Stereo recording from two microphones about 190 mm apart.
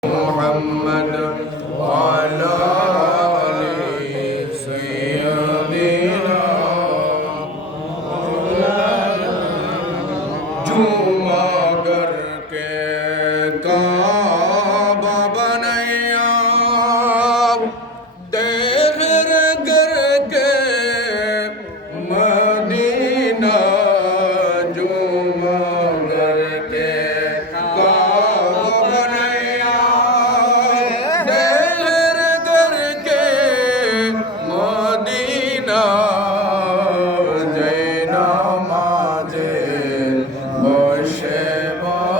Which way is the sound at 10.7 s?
65° right (ahead or behind).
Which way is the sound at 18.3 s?
25° left (ahead or behind).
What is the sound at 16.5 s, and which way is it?
Music, 30° right (ahead or behind).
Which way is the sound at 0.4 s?
Centre (ahead or behind).